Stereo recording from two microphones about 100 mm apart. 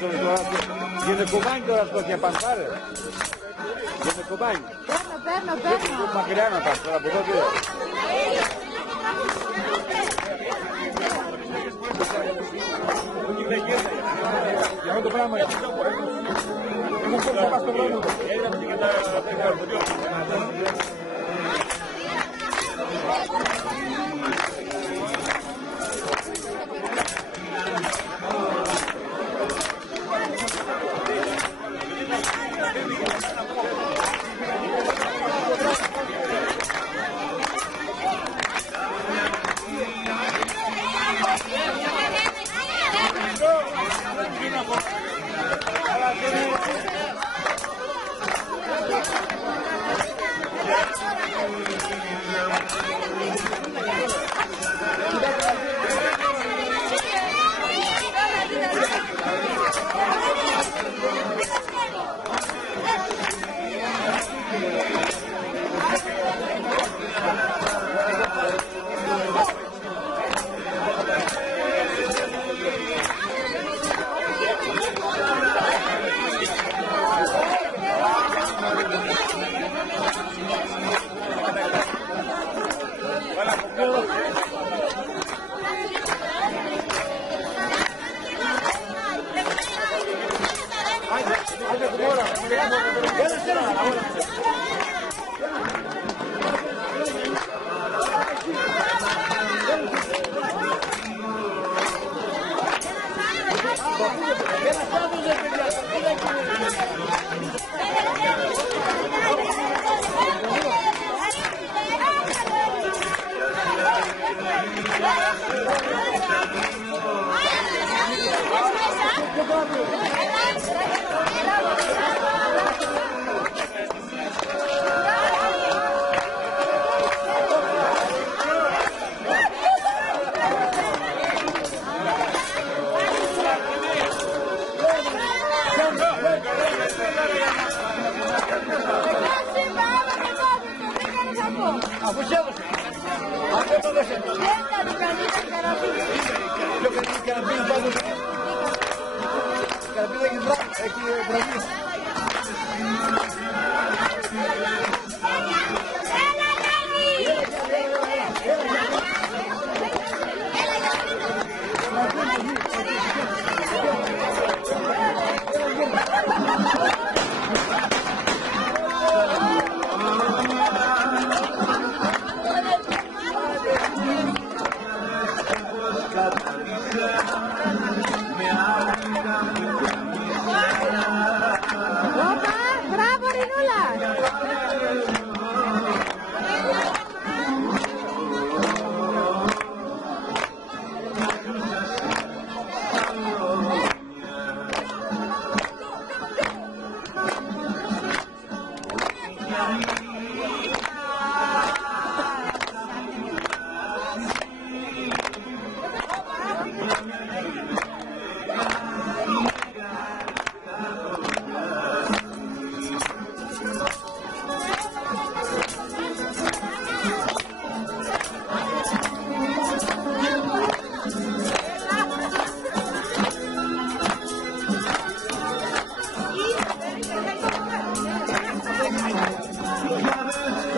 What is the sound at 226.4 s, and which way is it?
Music, centre (ahead or behind).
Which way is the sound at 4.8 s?
Centre (ahead or behind).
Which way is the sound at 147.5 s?
Centre (ahead or behind).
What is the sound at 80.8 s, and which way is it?
Chatter, 15° right (ahead or behind).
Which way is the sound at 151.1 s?
Centre (ahead or behind).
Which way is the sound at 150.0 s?
Centre (ahead or behind).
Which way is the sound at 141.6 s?
10° right (ahead or behind).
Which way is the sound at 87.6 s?
5° right (ahead or behind).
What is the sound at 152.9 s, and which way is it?
Chatter, centre (ahead or behind).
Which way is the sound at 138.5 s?
5° right (ahead or behind).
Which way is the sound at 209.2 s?
25° right (ahead or behind).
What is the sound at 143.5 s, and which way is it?
Chatter, 10° right (ahead or behind).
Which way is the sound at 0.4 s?
Centre (ahead or behind).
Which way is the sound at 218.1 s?
5° right (ahead or behind).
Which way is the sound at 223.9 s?
Centre (ahead or behind).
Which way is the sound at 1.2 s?
Centre (ahead or behind).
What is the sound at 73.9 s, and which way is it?
Chatter, 5° right (ahead or behind).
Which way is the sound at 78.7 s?
20° right (ahead or behind).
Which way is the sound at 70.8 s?
5° right (ahead or behind).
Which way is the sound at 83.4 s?
20° right (ahead or behind).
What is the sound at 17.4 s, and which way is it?
Speech, 20° right (ahead or behind).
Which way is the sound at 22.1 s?
Centre (ahead or behind).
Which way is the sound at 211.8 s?
25° right (ahead or behind).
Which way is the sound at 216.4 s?
Centre (ahead or behind).